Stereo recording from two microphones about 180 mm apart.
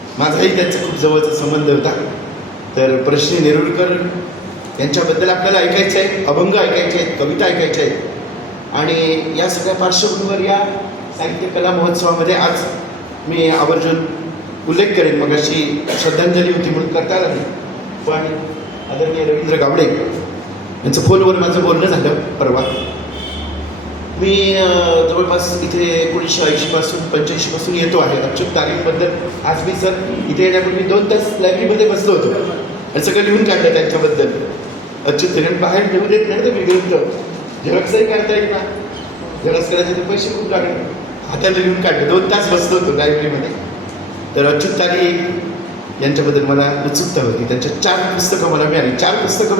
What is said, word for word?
माझाही त्यांचा खूप जवळचा संबंध होता. तर प्रश्नी नेरुळकर यांच्याबद्दल आपल्याला ऐकायचं आहे, अभंग ऐकायचे आहेत, कविता ऐकायच्या आहेत. आणि या सगळ्या पार्श्वभूमीवर या साहित्य कला महोत्सवामध्ये आज मी आवर्जून उल्लेख करेन. मग अशी श्रद्धांजली होती म्हणून करता आला नाही, पण आदरणीय रवींद्र गावडे यांचं फोनवर माझं बोलणं झालं परवा. मी जवळपास इथे एकोणीसशे ऐंशीपासून पंच्याऐंशीपासून येतो आहे. अचूक तारीखबद्दल आज मी सर इथे येण्यापूर्वी दोन तास लायब्ररीमध्ये बसलो होतो आणि सगळं लिहून काढलं त्यांच्याबद्दल. अच्युत कारण बाहेर लिहू देत नाही तर विग्रंथ झेरॉक्सही काढता येईल ना, झेरॉक्स करायचे तर पैसे खूप लागले. हाताला लिहून काढलं, दोन तास बसलो होतो लायब्ररीमध्ये. तर अच्युत तारी यांच्याबद्दल मला उत्सुकता होती. त्यांच्या चार पुस्तकं मला मिळाली. चार पुस्तकं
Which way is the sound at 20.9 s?
35° left (ahead or behind).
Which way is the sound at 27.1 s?
35° left (ahead or behind).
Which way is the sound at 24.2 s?
35° left (ahead or behind).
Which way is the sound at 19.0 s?
35° left (ahead or behind).